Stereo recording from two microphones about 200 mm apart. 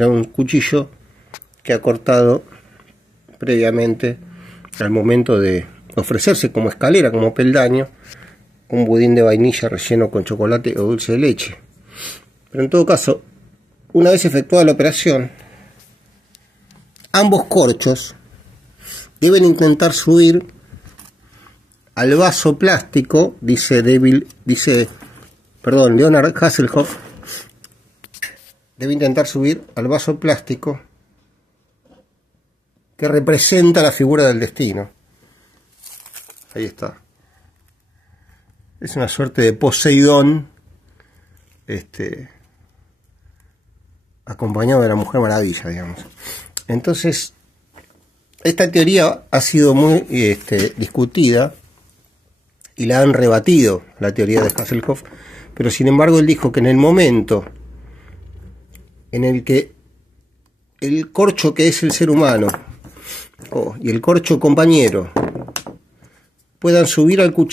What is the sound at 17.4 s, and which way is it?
Speech, 20° left (ahead or behind).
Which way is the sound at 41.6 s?
10° left (ahead or behind).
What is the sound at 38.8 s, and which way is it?
Speech, 5° left (ahead or behind).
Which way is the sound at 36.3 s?
15° left (ahead or behind).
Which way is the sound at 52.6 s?
5° right (ahead or behind).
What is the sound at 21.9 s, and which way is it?
Speech, centre (ahead or behind).